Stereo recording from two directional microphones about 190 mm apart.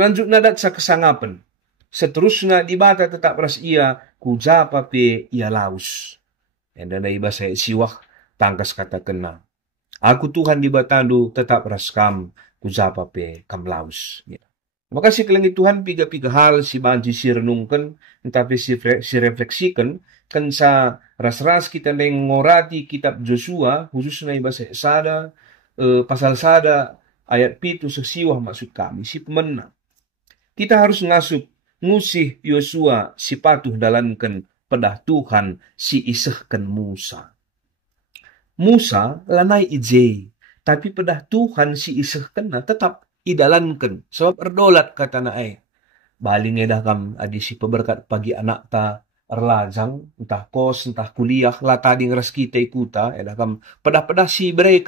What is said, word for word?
Lanjut nadat sa kesangapan. Seterusnya dibata tetap ras ia kujapa pe ia laus. Yang dana iba saya siwak tangkas kata kena. Aku Tuhan dibatandu tetap ras kam kujapa pe kam laus. Ya. Makasih kelengi Tuhan piga-piga hal si banji si renungkan, tapi si, si refleksikan kan sa ras-ras kita mengorati kitab Joshua khususnya iba saya sada eh, pasal sada ayat pitu sesiwah maksud kami si pemenang. Kita harus ngasup, ngusih Yosua si patuh dalankan pedah Tuhan si isehkan Musa. Musa lanai ije, tapi pedah Tuhan si isehkan tetap idalankan. Sebab erdolat kata nae. Baling edah kam adi si peberkat pagi anak ta erlajang, entah kos, entah kuliah, lah tadi ngeres kita ikuta, edah kam pedah-pedah si mereka.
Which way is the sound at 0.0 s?
45° right (ahead or behind).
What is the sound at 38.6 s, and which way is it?
Speech, 50° right (ahead or behind).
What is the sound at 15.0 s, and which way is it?
Speech, 50° right (ahead or behind).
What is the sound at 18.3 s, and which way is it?
Speech, 45° right (ahead or behind).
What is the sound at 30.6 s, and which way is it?
Speech, 50° right (ahead or behind).